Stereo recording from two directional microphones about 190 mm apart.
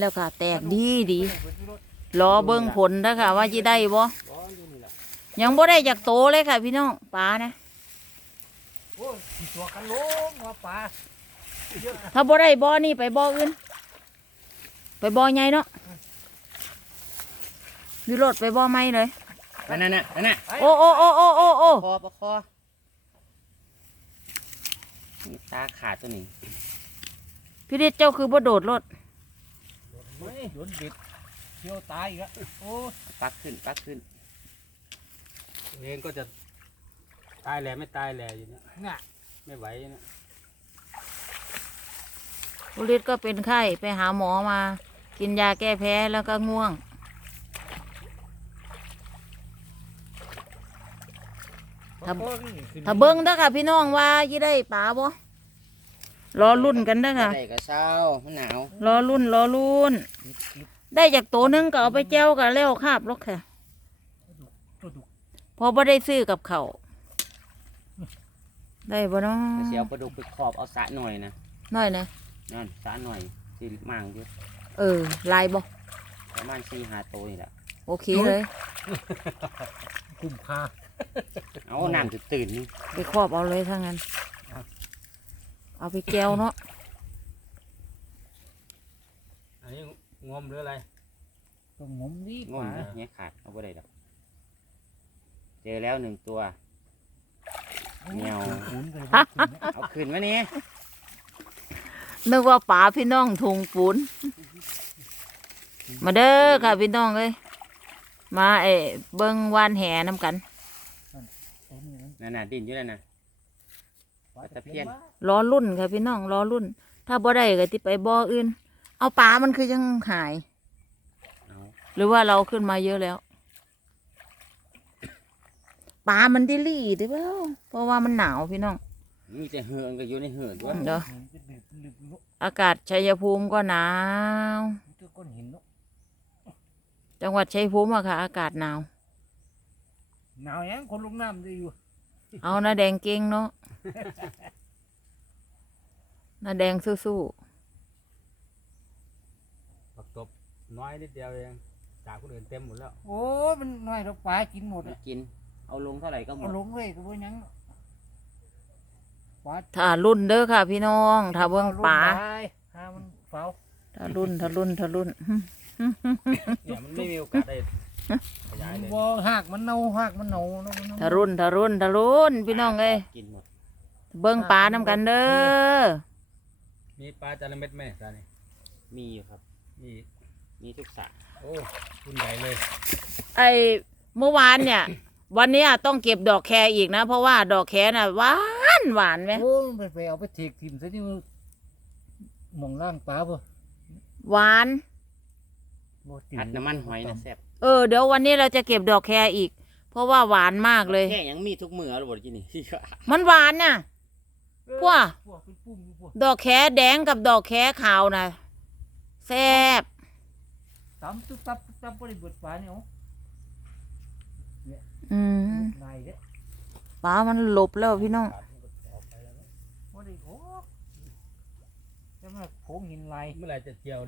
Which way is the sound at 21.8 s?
50° right (ahead or behind).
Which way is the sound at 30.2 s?
25° right (ahead or behind).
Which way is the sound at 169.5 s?
15° right (ahead or behind).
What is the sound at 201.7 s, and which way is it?
Speech, 45° right (ahead or behind).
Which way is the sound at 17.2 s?
10° right (ahead or behind).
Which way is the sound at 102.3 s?
5° right (ahead or behind).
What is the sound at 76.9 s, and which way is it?
Speech, 50° right (ahead or behind).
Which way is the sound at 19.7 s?
50° right (ahead or behind).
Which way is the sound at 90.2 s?
10° right (ahead or behind).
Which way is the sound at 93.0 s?
55° right (ahead or behind).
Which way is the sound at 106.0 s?
Centre (ahead or behind).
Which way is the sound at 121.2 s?
25° left (ahead or behind).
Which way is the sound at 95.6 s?
50° right (ahead or behind).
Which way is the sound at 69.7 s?
55° right (ahead or behind).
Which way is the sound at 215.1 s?
20° right (ahead or behind).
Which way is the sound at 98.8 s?
10° left (ahead or behind).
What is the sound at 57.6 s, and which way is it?
Speech, 45° right (ahead or behind).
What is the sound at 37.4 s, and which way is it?
Speech, 15° right (ahead or behind).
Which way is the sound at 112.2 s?
60° right (ahead or behind).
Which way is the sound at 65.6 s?
5° right (ahead or behind).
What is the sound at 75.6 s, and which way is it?
Trickle, 5° left (ahead or behind).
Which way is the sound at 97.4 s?
10° left (ahead or behind).